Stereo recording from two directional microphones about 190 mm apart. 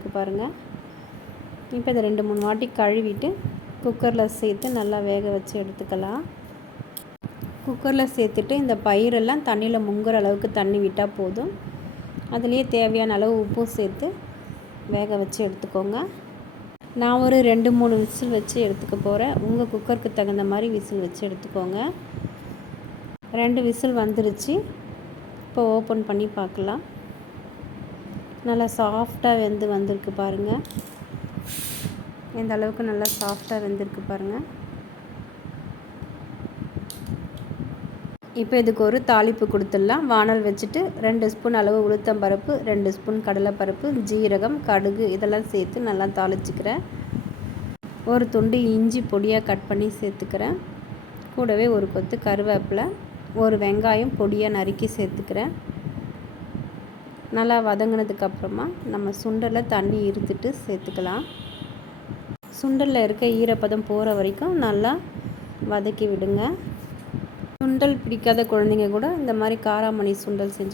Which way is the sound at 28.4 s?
20° left (ahead or behind).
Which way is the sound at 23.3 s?
25° left (ahead or behind).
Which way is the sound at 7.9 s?
20° left (ahead or behind).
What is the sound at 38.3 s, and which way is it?
A woman's voice, 20° left (ahead or behind).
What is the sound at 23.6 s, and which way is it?
A woman's voice, 20° left (ahead or behind).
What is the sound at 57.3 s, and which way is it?
A woman's voice, 25° left (ahead or behind).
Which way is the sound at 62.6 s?
20° left (ahead or behind).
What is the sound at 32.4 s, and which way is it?
A woman's voice, 15° left (ahead or behind).